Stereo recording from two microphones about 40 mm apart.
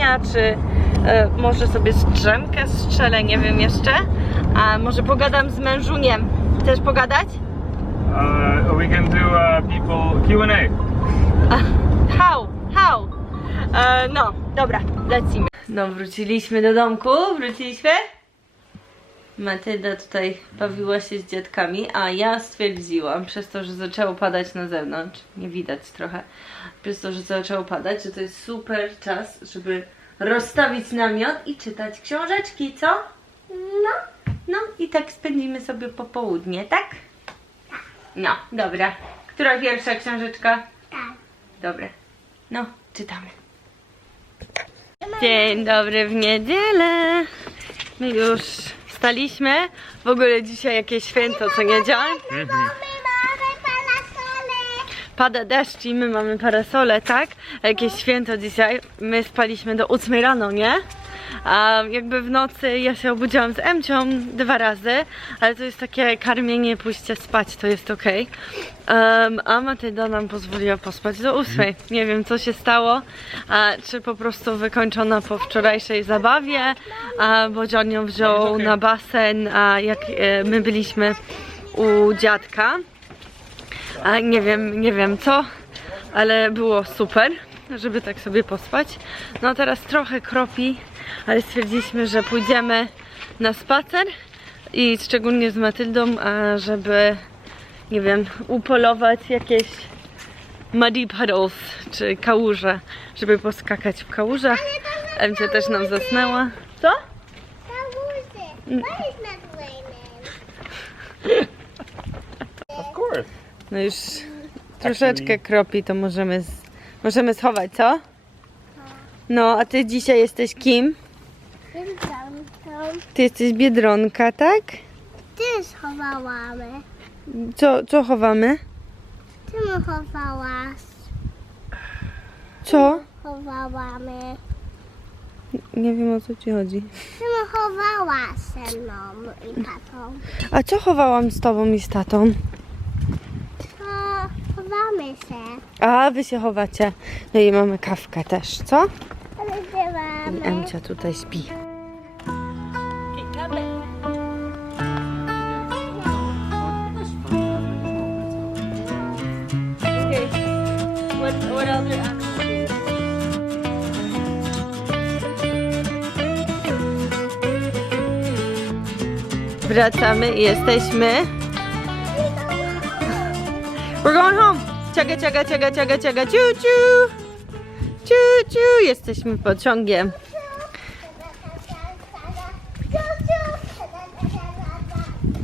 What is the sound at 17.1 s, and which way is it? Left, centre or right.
Speech, centre.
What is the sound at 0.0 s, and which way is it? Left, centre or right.
Speech, centre.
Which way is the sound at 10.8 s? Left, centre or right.
Centre.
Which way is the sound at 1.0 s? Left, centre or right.
Centre.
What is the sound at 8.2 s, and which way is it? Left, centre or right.
Speech, centre.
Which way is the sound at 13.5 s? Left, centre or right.
Centre.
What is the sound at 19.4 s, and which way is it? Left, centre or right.
A woman's voice, centre.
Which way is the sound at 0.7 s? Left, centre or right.
Centre.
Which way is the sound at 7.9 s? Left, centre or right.
Centre.